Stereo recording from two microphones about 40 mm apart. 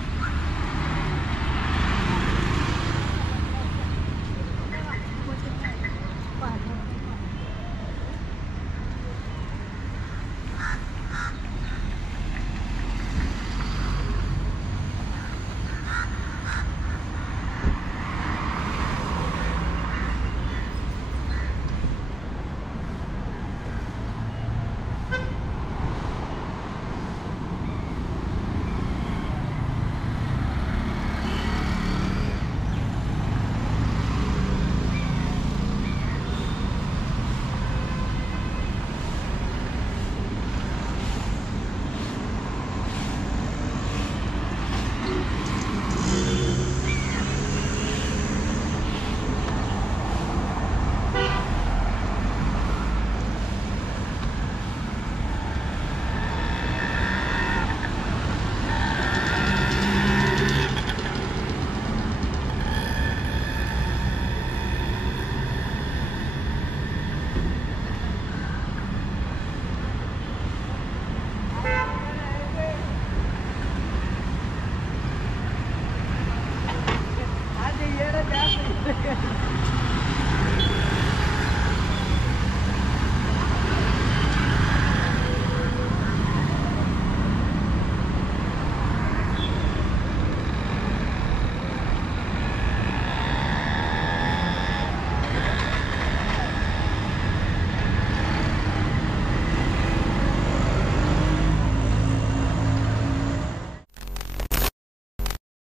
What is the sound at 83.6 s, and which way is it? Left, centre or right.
Vehicle, left.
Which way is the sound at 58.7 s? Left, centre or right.
Left.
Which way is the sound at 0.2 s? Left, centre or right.
Left.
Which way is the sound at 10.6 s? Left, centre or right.
Centre.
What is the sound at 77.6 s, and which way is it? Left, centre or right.
Vehicle, left.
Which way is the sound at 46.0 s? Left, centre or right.
Centre.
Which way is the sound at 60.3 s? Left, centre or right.
Centre.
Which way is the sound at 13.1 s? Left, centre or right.
Centre.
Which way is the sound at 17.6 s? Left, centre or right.
Centre.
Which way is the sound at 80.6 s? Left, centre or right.
Centre.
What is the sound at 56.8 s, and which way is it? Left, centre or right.
Vehicle, centre.